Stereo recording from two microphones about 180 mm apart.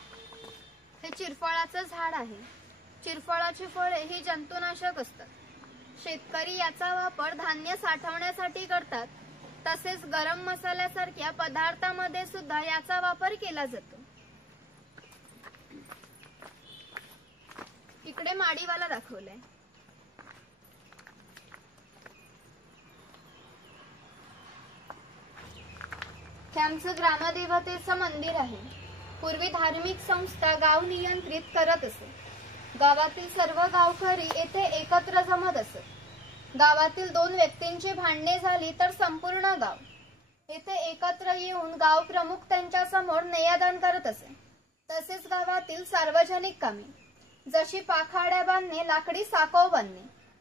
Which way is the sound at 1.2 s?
Centre (ahead or behind).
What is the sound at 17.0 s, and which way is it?
Walk, 20° right (ahead or behind).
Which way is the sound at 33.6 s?
25° right (ahead or behind).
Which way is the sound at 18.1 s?
20° right (ahead or behind).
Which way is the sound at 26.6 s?
20° right (ahead or behind).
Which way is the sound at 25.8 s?
15° left (ahead or behind).